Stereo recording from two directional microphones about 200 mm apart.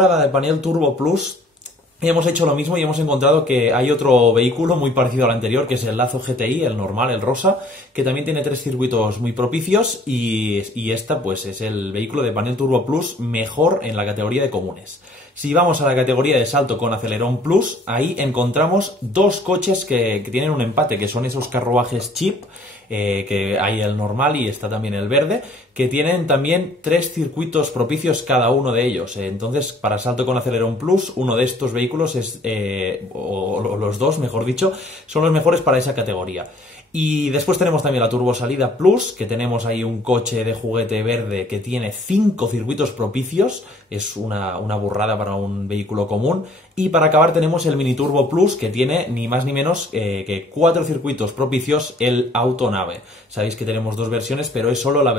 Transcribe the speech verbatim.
La del panel Turbo Plus hemos hecho lo mismo y hemos encontrado que hay otro vehículo muy parecido al anterior, que es el Lazo G T I, el normal, el rosa, que también tiene tres circuitos muy propicios y, y esta pues es el vehículo de panel Turbo Plus mejor en la categoría de comunes. Si vamos a la categoría de salto con acelerón Plus, ahí encontramos dos coches que, que tienen un empate, que son esos carruajes Chip, eh, que hay el normal y está también el verde, que tienen también tres circuitos propicios cada uno de ellos. Entonces, para salto con acelerón Plus, uno de estos vehículos es, eh, o, o los dos, mejor dicho, son los mejores para esa categoría. Y después tenemos también la Turbosalida Plus, que tenemos ahí un coche de juguete verde que tiene cinco circuitos propicios, es una, una burrada para un vehículo común. Y para acabar tenemos el Mini Turbo Plus, que tiene ni más ni menos eh, que cuatro circuitos propicios, el Autonave. Sabéis que tenemos dos versiones, pero es solo la versión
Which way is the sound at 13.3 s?
5° right (ahead or behind).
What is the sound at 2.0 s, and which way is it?
Speech, 40° right (ahead or behind).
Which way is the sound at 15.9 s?
5° right (ahead or behind).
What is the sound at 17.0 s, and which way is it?
Speech, 40° right (ahead or behind).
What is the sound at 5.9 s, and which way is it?
A man's voice, 40° right (ahead or behind).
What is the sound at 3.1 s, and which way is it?
Speech, 5° right (ahead or behind).